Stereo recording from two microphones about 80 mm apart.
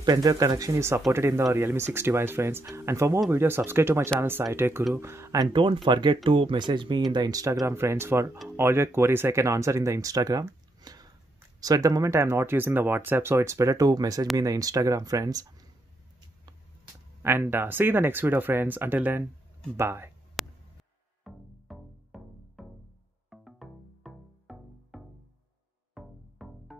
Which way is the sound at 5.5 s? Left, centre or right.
Right.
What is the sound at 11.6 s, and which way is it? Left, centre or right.
Speech, right.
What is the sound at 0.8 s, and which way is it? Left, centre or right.
Speech, right.